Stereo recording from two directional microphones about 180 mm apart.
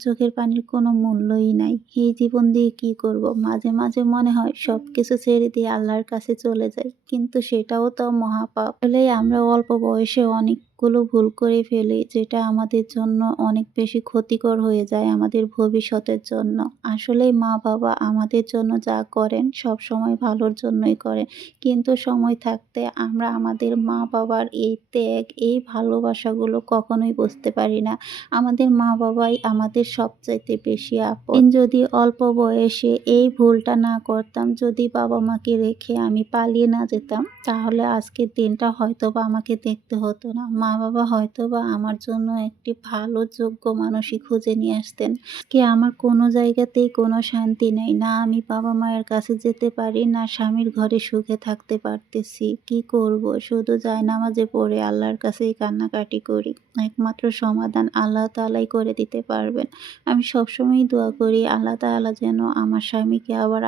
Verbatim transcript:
চোখের পানির কোনো মূল্যই নাই। এই জীবন দিয়ে কি করব? মাঝে মাঝে মনে হয় সব কিছু ছেড়ে দিয়ে আল্লাহর কাছে চলে যাই, কিন্তু সেটাও তো মহাপাপ। আসলে আমরা অল্প বয়সে অনেকগুলো ভুল করে ফেলি, যেটা আমাদের জন্য অনেক বেশি ক্ষতিকর হয়ে যায় আমাদের ভবিষ্যতের জন্য। আসলে মা বাবা আমাদের জন্য যা করেন সব সময় ভালোর জন্যই করেন, কিন্তু সময় থাকতে আমরা আমাদের মা বাবার এই ত্যাগ, এই ভালোবাসাগুলো কখনোই বুঝতে পারি না। আমাদের মা বাবাই আমাদের সবচাইতে বেশি আপন। যদি অল্প বয়সে এই ভুলটা না করতাম, যদি বাবা মাকে রেখে আমি পালিয়ে না যেতাম, তাহলে আজকের দিনটা হয়তো বা আমাকে দেখতে হতো না। মা বাবা হয়তো বা আমার জন্য একটি ভালো যোগ্য মানুষই খুঁজে নিয়ে আসতেন। কি আমার কোনো জায়গাতেই কোনো শান্তি নেই, না আমি বাবা মায়ের কাছে যেতে পারি, না স্বামীর ঘরে সুখে থাকতে পারতেছি। কি করব? শুধু জায়নামাজে পড়ে আল্লাহর কাছেই কান্নাকাটি করি। একমাত্র সমাধান আল্লাহ তাআলাই করে দিতে পারবেন। আমি সবসময় দোয়া করি আল্লাহ তাআলা যেন আমার স্বামীকে আবার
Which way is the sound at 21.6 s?
20° right (ahead or behind).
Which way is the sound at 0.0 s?
20° right (ahead or behind).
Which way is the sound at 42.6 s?
25° right (ahead or behind).